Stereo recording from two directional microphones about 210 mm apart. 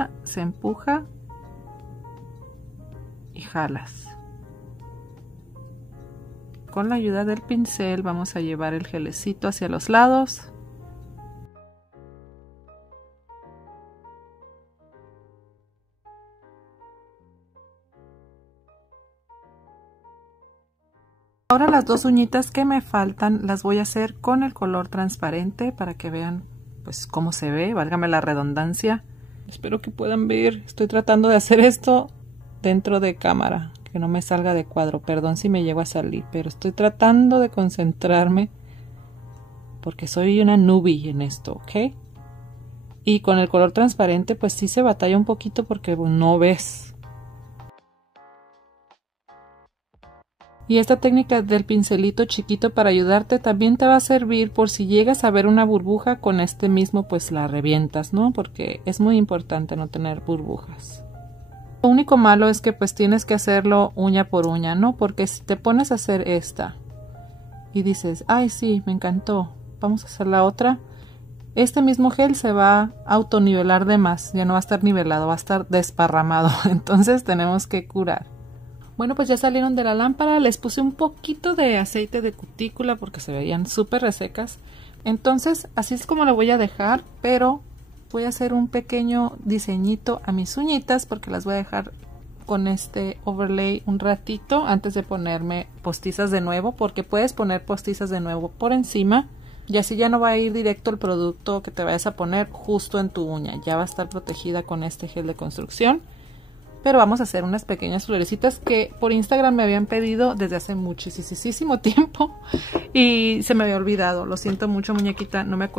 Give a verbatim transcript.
se empuja y jalas. Con la ayuda del pincel vamos a llevar el gelecito hacia los lados. Ahora las dos uñitas que me faltan las voy a hacer con el color transparente para que vean pues cómo se ve, válgame la redundancia. Espero que puedan ver, estoy tratando de hacer esto dentro de cámara, que no me salga de cuadro, perdón si me llego a salir, pero estoy tratando de concentrarme porque soy una newbie en esto, ¿ok? Y con el color transparente pues sí se batalla un poquito porque no ves. Y esta técnica del pincelito chiquito para ayudarte también te va a servir por si llegas a ver una burbuja, con este mismo pues la revientas, ¿no? Porque es muy importante no tener burbujas. Lo único malo es que pues tienes que hacerlo uña por uña, ¿no? Porque si te pones a hacer esta y dices, ay sí, me encantó, vamos a hacer la otra, este mismo gel se va a autonivelar de más, ya no va a estar nivelado, va a estar desparramado, entonces tenemos que curar. Bueno, pues ya salieron de la lámpara, les puse un poquito de aceite de cutícula porque se veían súper resecas. Entonces así es como lo voy a dejar, pero voy a hacer un pequeño diseñito a mis uñitas porque las voy a dejar con este overlay un ratito antes de ponerme postizas de nuevo, porque puedes poner postizas de nuevo por encima y así ya no va a ir directo el producto que te vayas a poner justo en tu uña, ya va a estar protegida con este gel de construcción. Pero vamos a hacer unas pequeñas florecitas que por Instagram me habían pedido desde hace muchísimo tiempo y se me había olvidado. Lo siento mucho, muñequita, no me acuerdo.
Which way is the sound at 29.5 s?
35° right (ahead or behind).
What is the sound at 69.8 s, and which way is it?
Speech, 20° right (ahead or behind).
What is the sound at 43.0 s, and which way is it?
Speech, 25° right (ahead or behind).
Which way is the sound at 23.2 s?
10° right (ahead or behind).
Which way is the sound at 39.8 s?
30° right (ahead or behind).